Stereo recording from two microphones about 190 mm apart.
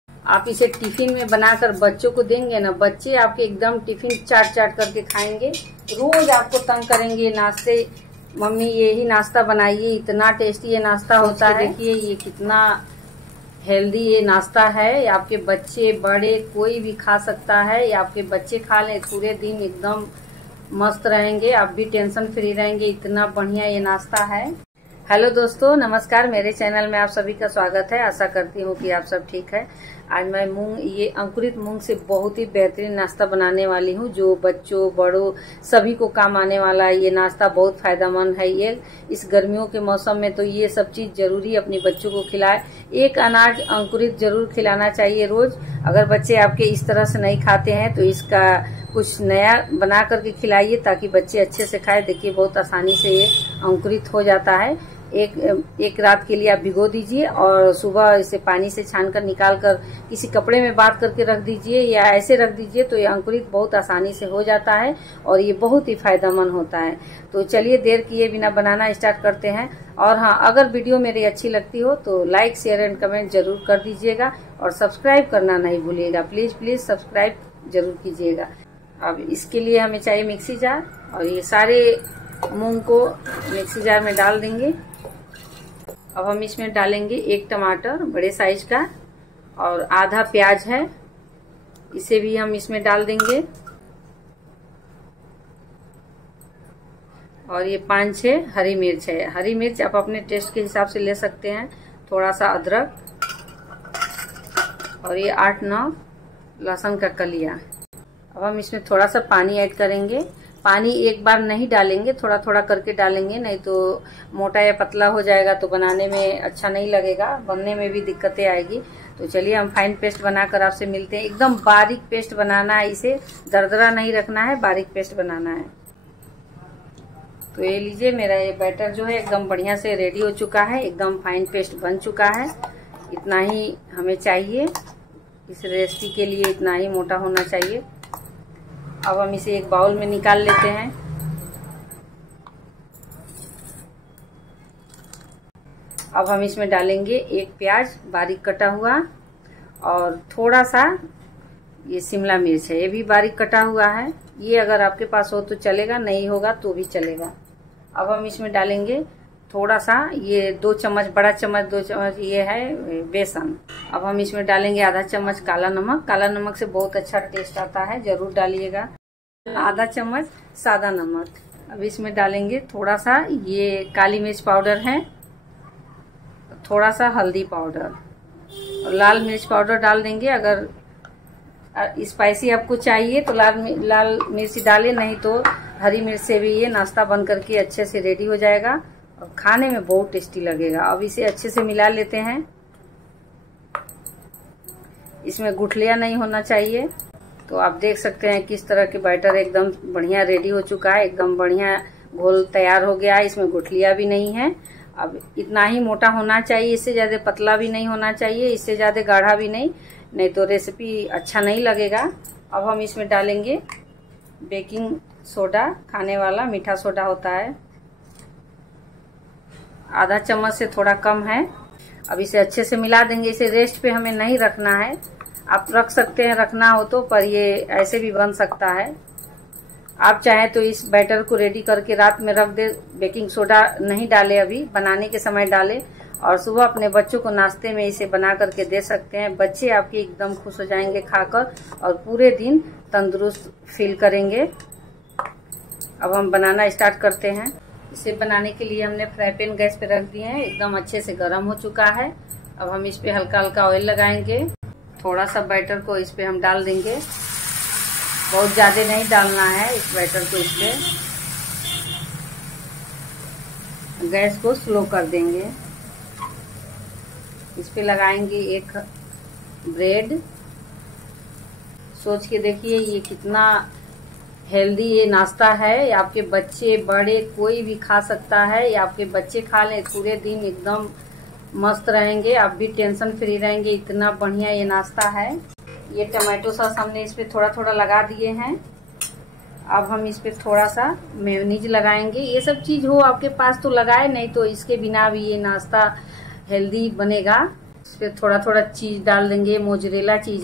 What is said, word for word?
आप इसे टिफिन में बनाकर बच्चों को देंगे ना, बच्चे आपके एकदम टिफिन चाट चाट करके खाएंगे। रोज आपको तंग करेंगे नाश्ते, मम्मी यही नाश्ता बनाइए, इतना टेस्टी ये नाश्ता होता है। देखिए ये कितना हेल्दी ये नाश्ता है, आपके बच्चे बड़े कोई भी खा सकता है। ये आपके बच्चे खा लें, पूरे दिन एकदम मस्त रहेंगे, आप भी टेंशन फ्री रहेंगे। इतना बढ़िया ये नाश्ता है। हेलो दोस्तों, नमस्कार। मेरे चैनल में आप सभी का स्वागत है। आशा करती हूँ कि आप सब ठीक है। आज मैं मूंग ये अंकुरित मूंग से बहुत ही बेहतरीन नाश्ता बनाने वाली हूँ, जो बच्चों बड़ों सभी को काम आने वाला है। ये नाश्ता बहुत फायदेमंद है। ये इस गर्मियों के मौसम में तो ये सब चीज जरूरी अपने बच्चों को खिलाए। एक अनाज अंकुरित जरूर खिलाना चाहिए रोज। अगर बच्चे आपके इस तरह से नहीं खाते हैं तो इसका कुछ नया बना करके खिलाइए ताकि बच्चे अच्छे से खाए। देखिए बहुत आसानी से ये अंकुरित हो जाता है। एक एक रात के लिए आप भिगो दीजिए और सुबह इसे पानी से छानकर निकाल कर किसी कपड़े में बांध करके रख दीजिए या ऐसे रख दीजिए, तो ये अंकुरित बहुत आसानी से हो जाता है और ये बहुत ही फायदेमंद होता है। तो चलिए देर किए बिना बनाना स्टार्ट करते हैं। और हाँ, अगर वीडियो मेरी अच्छी लगती हो तो लाइक शेयर एंड कमेंट जरूर कर दीजिएगा और सब्सक्राइब करना नहीं भूलिएगा। प्लीज प्लीज सब्सक्राइब जरूर कीजिएगा। अब इसके लिए हमें चाहिए मिक्सी जार, और ये सारे मूंग को मिक्सी जार में डाल देंगे। अब हम इसमें डालेंगे एक टमाटर बड़े साइज का और आधा प्याज है, इसे भी हम इसमें डाल देंगे। और ये पांच छह हरी मिर्च है। हरी मिर्च आप अपने टेस्ट के हिसाब से ले सकते हैं। थोड़ा सा अदरक और ये आठ नौ लहसुन का कलिया। अब हम इसमें थोड़ा सा पानी ऐड करेंगे। पानी एक बार नहीं डालेंगे, थोड़ा थोड़ा करके डालेंगे, नहीं तो मोटा या पतला हो जाएगा तो बनाने में अच्छा नहीं लगेगा, बनने में भी दिक्कतें आएगी। तो चलिए हम फाइन पेस्ट बनाकर आपसे मिलते हैं। एकदम बारीक पेस्ट बनाना है, इसे दरदरा नहीं रखना है, बारीक पेस्ट बनाना है। तो ये लीजिए, मेरा ये बैटर जो है एकदम बढ़िया से रेडी हो चुका है, एकदम फाइन पेस्ट बन चुका है। इतना ही हमें चाहिए, इस रेसिपी के लिए इतना ही मोटा होना चाहिए। अब हम इसे एक बाउल में निकाल लेते हैं। अब हम इसमें डालेंगे एक प्याज बारीक कटा हुआ और थोड़ा सा ये शिमला मिर्च है, ये भी बारीक कटा हुआ है। ये अगर आपके पास हो तो चलेगा, नहीं होगा तो भी चलेगा। अब हम इसमें डालेंगे थोड़ा सा, ये दो चम्मच, बड़ा चम्मच दो चम्मच ये है बेसन। अब हम इसमें डालेंगे आधा चम्मच काला नमक। काला नमक से बहुत अच्छा टेस्ट आता है, जरूर डालिएगा। आधा चम्मच सादा नमक। अब इसमें डालेंगे थोड़ा सा ये काली मिर्च पाउडर है, थोड़ा सा हल्दी पाउडर और लाल मिर्च पाउडर डाल देंगे। अगर स्पाइसी आपको चाहिए तो लाल लाल मिर्ची डालें, नहीं तो हरी मिर्च से भी ये नाश्ता बन करके अच्छे से रेडी हो जाएगा और खाने में बहुत टेस्टी लगेगा। अब इसे अच्छे से मिला लेते हैं। इसमें गुठलियां नहीं होना चाहिए। तो आप देख सकते हैं किस तरह के बैटर एकदम बढ़िया रेडी हो चुका है, एकदम बढ़िया घोल तैयार हो गया है। इसमें गुठलियां भी नहीं है। अब इतना ही मोटा होना चाहिए, इससे ज्यादा पतला भी नहीं होना चाहिए, इससे ज्यादा गाढ़ा भी नहीं, नहीं तो रेसिपी अच्छा नहीं लगेगा। अब हम इसमें डालेंगे बेकिंग सोडा, खाने वाला मीठा सोडा होता है, आधा चम्मच से थोड़ा कम है। अब इसे अच्छे से मिला देंगे। इसे रेस्ट पे हमें नहीं रखना है, आप रख सकते हैं रखना हो तो, पर ये ऐसे भी बन सकता है। आप चाहें तो इस बैटर को रेडी करके रात में रख दे, बेकिंग सोडा नहीं डाले, अभी बनाने के समय डाले और सुबह अपने बच्चों को नाश्ते में इसे बना करके दे सकते हैं। बच्चे आपके एकदम खुश हो जाएंगे खाकर और पूरे दिन तंदुरुस्त फील करेंगे। अब हम बनाना स्टार्ट करते हैं। इसे बनाने के लिए हमने फ्राई पैन गैस पे रख दिए हैं, एकदम अच्छे से गर्म हो चुका है। अब हम इस पे हल्का हल्का ऑयल लगाएंगे। थोड़ा सा बैटर को इस पे हम डाल देंगे, बहुत ज्यादा नहीं डालना है इस बैटर को। इस पे गैस को स्लो कर देंगे। इस पे लगाएंगे एक ब्रेड। सोच के देखिए ये कितना हेल्दी ये नाश्ता है। आपके बच्चे बड़े कोई भी खा सकता है, या आपके बच्चे खा लें, पूरे दिन एकदम मस्त रहेंगे, आप भी टेंशन फ्री रहेंगे। इतना बढ़िया ये नाश्ता है। ये टमाटो सॉस हमने इस पे थोड़ा थोड़ा लगा दिए हैं। अब हम इस पे थोड़ा सा मेयोनीज लगाएंगे। ये सब चीज हो आपके पास तो लगाए, नहीं तो इसके बिना भी ये नाश्ता हेल्दी बनेगा। इस पे थोड़ा थोड़ा चीज डाल देंगे, मोजरेला चीज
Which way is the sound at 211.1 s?
15° left (ahead or behind).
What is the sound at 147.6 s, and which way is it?
A woman's voice, 15° left (ahead or behind).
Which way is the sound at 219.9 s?
5° left (ahead or behind).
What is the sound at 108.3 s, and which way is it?
A woman's voice, 15° left (ahead or behind).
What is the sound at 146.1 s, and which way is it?
A woman's voice, centre (ahead or behind).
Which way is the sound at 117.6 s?
5° left (ahead or behind).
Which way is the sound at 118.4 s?
20° left (ahead or behind).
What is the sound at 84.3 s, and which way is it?
A woman's voice, 15° left (ahead or behind).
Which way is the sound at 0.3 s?
20° left (ahead or behind).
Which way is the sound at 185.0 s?
20° left (ahead or behind).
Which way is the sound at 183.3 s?
15° left (ahead or behind).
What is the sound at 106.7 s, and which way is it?
A woman's voice, 15° left (ahead or behind).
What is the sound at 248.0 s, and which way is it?
A woman's voice, 20° left (ahead or behind).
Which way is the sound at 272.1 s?
20° left (ahead or behind).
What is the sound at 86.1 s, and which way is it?
A woman's voice, 5° left (ahead or behind).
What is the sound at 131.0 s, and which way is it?
A woman's voice, 15° left (ahead or behind).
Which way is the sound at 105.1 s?
Centre (ahead or behind).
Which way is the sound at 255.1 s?
5° left (ahead or behind).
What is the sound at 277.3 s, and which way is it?
A woman's voice, 20° left (ahead or behind).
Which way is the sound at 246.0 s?
10° left (ahead or behind).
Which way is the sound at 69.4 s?
15° left (ahead or behind).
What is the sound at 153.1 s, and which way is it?
A woman's voice, 15° left (ahead or behind).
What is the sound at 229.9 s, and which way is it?
A woman's voice, 10° left (ahead or behind).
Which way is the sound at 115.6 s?
20° left (ahead or behind).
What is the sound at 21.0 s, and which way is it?
A woman's voice, 20° left (ahead or behind).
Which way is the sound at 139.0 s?
Centre (ahead or behind).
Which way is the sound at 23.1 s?
20° left (ahead or behind).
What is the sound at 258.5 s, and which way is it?
Speech, 15° left (ahead or behind).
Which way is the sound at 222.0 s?
15° left (ahead or behind).